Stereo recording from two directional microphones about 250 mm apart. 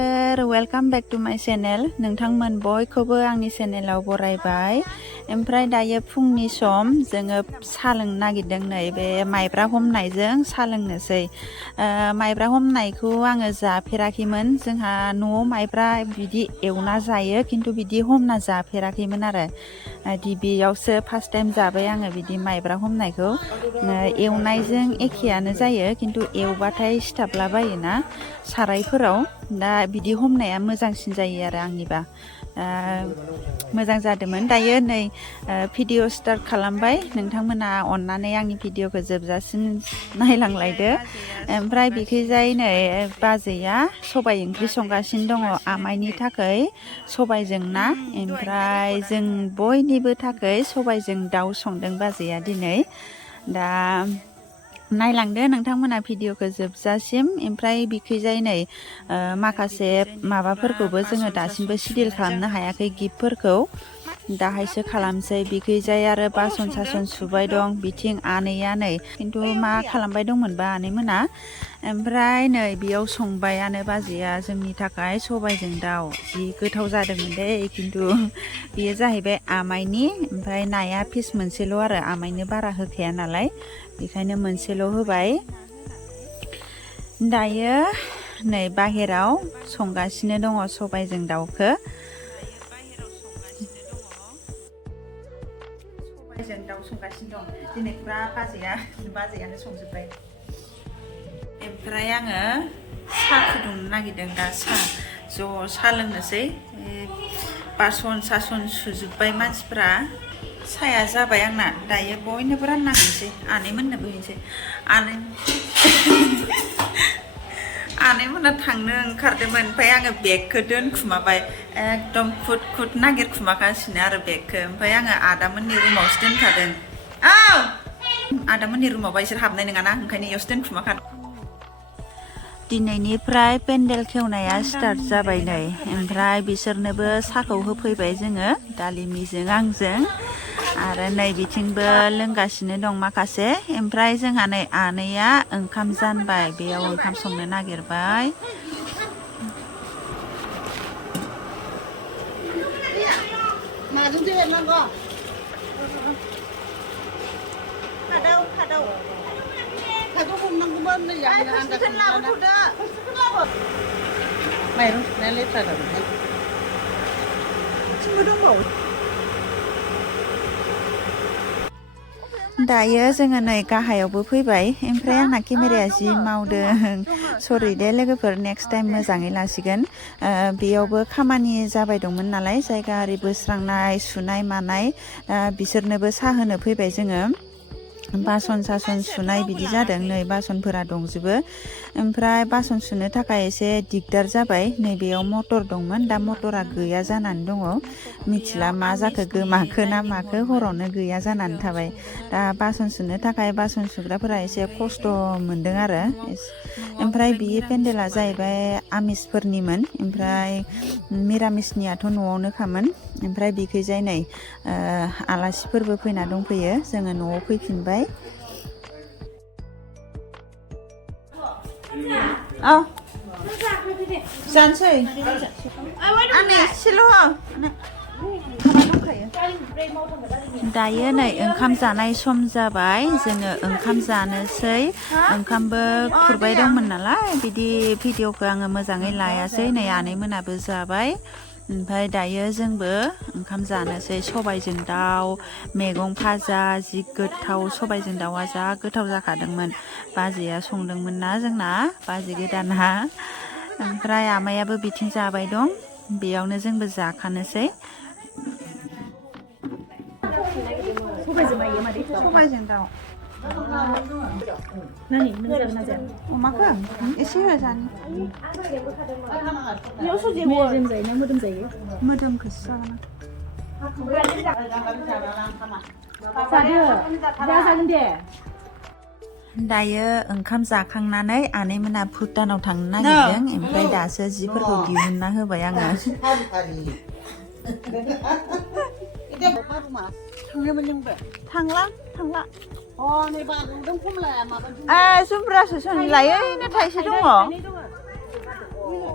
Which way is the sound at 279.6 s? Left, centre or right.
Centre.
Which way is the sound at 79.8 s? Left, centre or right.
Right.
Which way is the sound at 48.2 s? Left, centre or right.
Centre.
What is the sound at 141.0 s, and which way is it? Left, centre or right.
Speech, centre.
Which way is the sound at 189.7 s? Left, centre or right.
Centre.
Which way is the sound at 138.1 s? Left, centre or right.
Centre.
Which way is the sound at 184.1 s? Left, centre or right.
Centre.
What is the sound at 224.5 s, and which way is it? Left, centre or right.
A woman's voice, right.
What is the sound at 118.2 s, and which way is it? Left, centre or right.
A woman's voice, centre.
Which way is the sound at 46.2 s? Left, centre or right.
Centre.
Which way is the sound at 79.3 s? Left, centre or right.
Centre.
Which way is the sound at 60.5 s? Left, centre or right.
Centre.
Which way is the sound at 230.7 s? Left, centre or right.
Centre.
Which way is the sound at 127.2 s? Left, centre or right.
Centre.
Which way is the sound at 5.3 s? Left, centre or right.
Centre.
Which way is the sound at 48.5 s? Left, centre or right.
Centre.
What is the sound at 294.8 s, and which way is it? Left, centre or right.
A woman's voice, centre.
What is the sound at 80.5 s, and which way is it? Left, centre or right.
Speech, centre.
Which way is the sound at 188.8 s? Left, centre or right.
Centre.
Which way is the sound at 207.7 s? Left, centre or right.
Centre.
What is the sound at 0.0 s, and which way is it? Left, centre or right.
A woman's voice, centre.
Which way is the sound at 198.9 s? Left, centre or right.
Centre.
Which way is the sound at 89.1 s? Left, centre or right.
Centre.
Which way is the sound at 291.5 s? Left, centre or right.
Centre.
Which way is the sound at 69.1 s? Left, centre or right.
Centre.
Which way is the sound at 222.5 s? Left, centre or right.
Centre.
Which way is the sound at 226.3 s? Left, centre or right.
Right.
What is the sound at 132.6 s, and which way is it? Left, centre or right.
Speech, centre.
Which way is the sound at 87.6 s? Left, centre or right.
Centre.